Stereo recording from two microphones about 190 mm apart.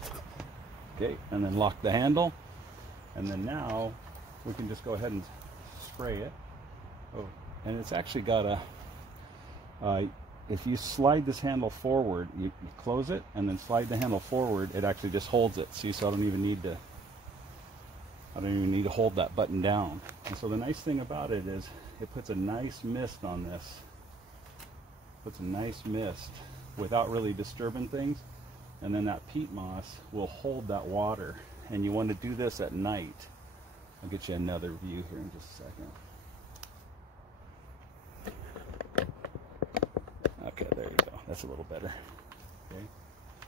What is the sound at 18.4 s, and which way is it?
Speech, 25° right (ahead or behind).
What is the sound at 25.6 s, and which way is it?
Speech, 25° right (ahead or behind).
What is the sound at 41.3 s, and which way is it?
Speech, 25° right (ahead or behind).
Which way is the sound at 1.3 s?
25° right (ahead or behind).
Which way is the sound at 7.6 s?
25° right (ahead or behind).